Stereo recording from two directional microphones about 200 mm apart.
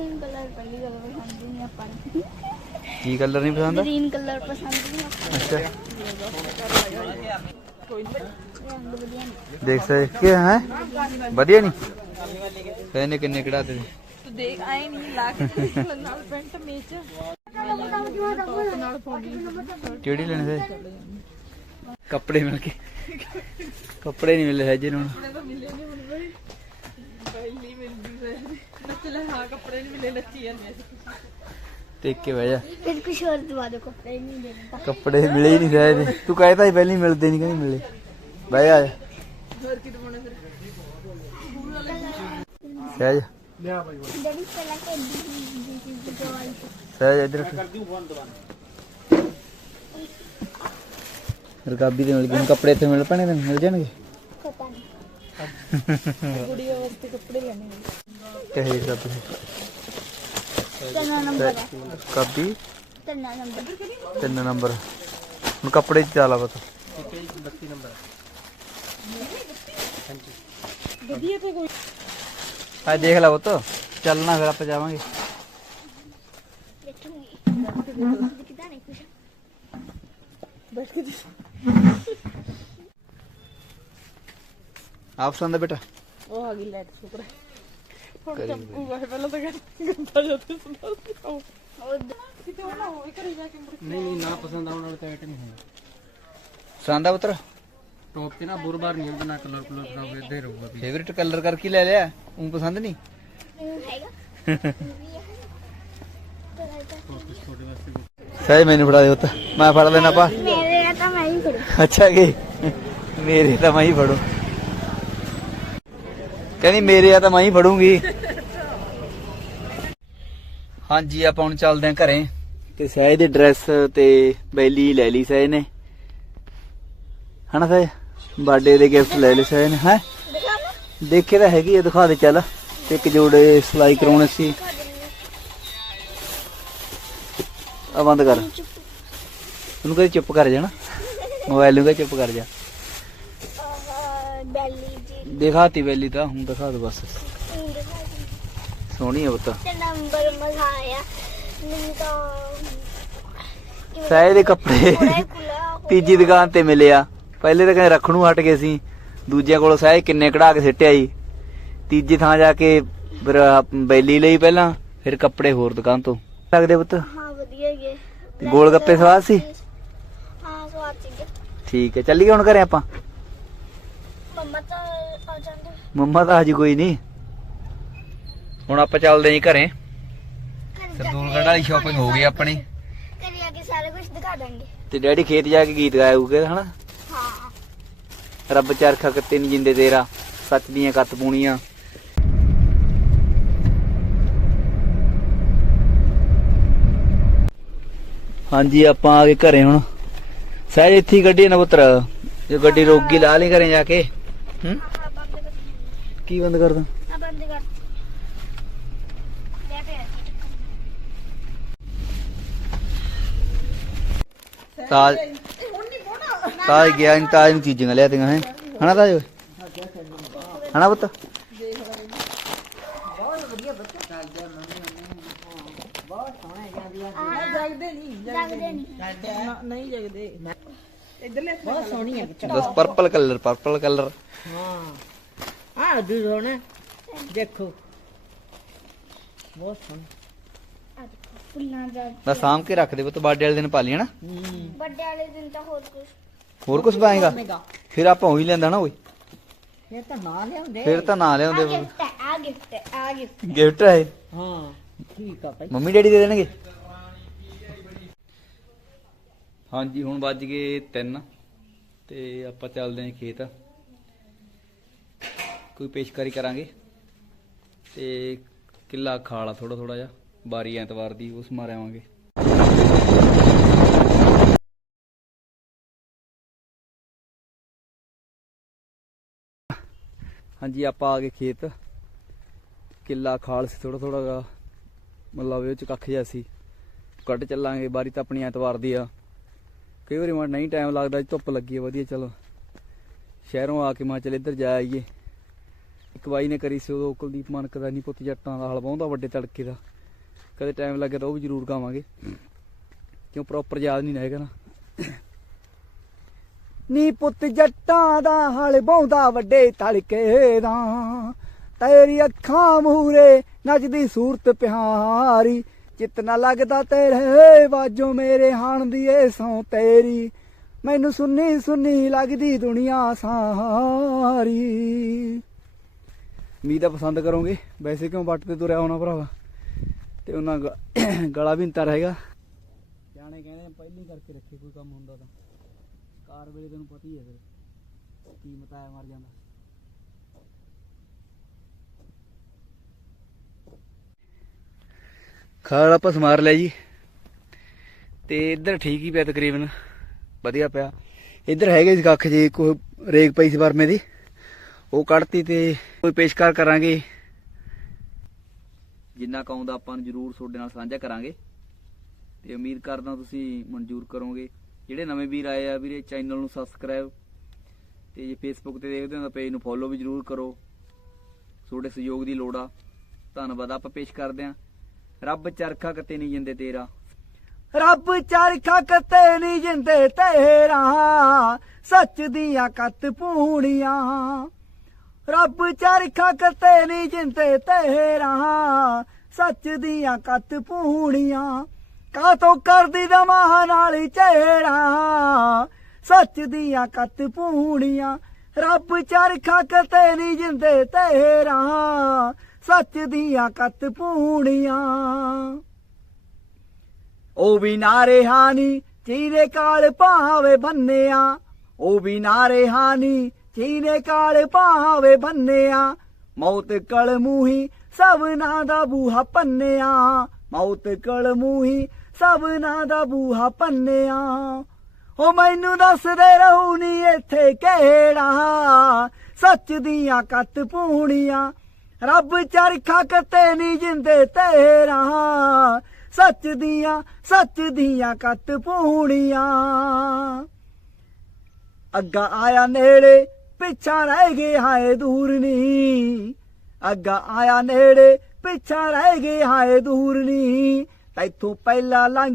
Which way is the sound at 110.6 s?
25° left (ahead or behind).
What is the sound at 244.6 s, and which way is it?
Speech, 20° left (ahead or behind).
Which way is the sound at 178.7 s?
10° right (ahead or behind).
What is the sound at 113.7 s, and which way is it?
A man's voice, 10° left (ahead or behind).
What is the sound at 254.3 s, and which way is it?
Speech, 25° left (ahead or behind).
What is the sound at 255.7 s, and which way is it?
Speech, 10° left (ahead or behind).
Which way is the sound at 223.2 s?
60° left (ahead or behind).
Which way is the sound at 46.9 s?
15° left (ahead or behind).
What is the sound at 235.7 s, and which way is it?
Speech, 40° left (ahead or behind).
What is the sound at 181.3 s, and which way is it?
A man's voice, 5° left (ahead or behind).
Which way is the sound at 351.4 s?
25° left (ahead or behind).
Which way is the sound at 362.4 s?
5° left (ahead or behind).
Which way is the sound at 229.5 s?
25° right (ahead or behind).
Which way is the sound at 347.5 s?
5° left (ahead or behind).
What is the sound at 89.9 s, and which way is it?
Speech, 25° right (ahead or behind).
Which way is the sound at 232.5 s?
5° left (ahead or behind).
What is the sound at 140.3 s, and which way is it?
Speech, centre (ahead or behind).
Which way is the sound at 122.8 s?
45° left (ahead or behind).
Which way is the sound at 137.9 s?
Centre (ahead or behind).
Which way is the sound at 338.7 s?
25° left (ahead or behind).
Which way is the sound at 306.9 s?
10° left (ahead or behind).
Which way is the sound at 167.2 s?
10° left (ahead or behind).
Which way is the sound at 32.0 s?
Centre (ahead or behind).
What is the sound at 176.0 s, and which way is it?
A man's voice, centre (ahead or behind).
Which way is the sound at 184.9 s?
5° right (ahead or behind).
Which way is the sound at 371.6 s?
5° left (ahead or behind).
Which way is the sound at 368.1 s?
5° left (ahead or behind).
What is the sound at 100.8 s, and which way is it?
Speech, 10° right (ahead or behind).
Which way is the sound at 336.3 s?
25° left (ahead or behind).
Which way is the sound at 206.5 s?
60° left (ahead or behind).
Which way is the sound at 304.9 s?
10° left (ahead or behind).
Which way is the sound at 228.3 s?
10° left (ahead or behind).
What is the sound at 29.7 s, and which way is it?
Speech, 45° right (ahead or behind).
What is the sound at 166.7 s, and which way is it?
A man's voice, 5° right (ahead or behind).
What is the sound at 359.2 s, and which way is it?
Speech, 5° left (ahead or behind).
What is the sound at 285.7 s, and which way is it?
Speech, 10° left (ahead or behind).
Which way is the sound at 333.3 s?
20° left (ahead or behind).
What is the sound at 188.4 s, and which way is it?
Speech, 10° right (ahead or behind).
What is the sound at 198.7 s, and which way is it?
A man's voice, 40° left (ahead or behind).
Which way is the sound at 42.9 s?
15° left (ahead or behind).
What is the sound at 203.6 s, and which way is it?
A man's voice, 30° left (ahead or behind).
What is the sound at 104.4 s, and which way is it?
Speech, 5° right (ahead or behind).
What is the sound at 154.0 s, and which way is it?
Speech, centre (ahead or behind).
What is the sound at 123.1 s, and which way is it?
Speech, 25° left (ahead or behind).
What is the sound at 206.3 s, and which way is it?
A man's voice, 40° left (ahead or behind).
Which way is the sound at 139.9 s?
10° right (ahead or behind).